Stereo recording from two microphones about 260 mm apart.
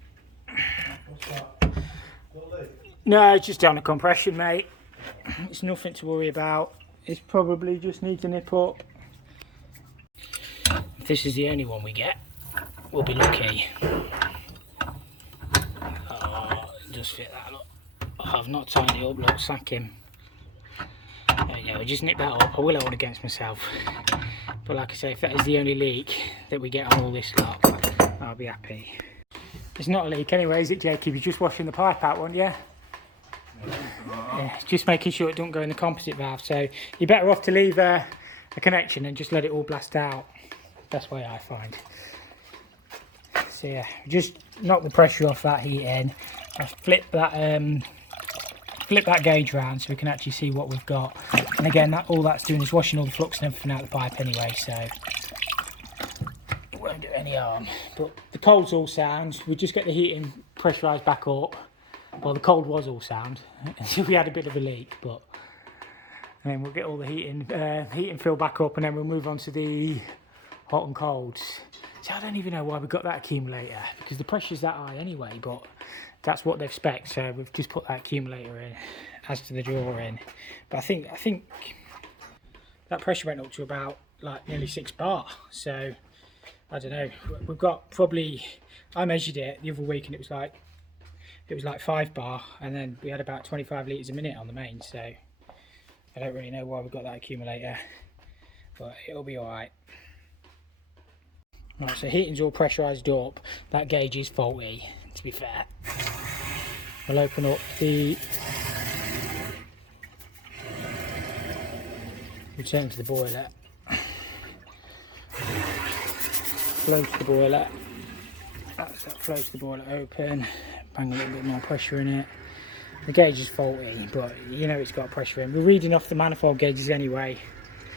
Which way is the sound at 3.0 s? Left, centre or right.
Centre.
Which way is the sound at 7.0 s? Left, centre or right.
Centre.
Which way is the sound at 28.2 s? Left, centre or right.
Centre.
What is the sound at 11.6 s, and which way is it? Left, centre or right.
Speech, centre.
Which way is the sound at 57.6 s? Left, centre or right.
Centre.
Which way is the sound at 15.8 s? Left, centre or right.
Centre.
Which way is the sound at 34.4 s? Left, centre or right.
Centre.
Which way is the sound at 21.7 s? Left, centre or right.
Left.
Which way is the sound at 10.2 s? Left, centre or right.
Centre.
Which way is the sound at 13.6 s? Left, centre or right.
Left.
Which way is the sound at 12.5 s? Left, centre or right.
Left.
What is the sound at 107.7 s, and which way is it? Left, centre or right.
Speech, centre.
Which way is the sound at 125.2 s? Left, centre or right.
Centre.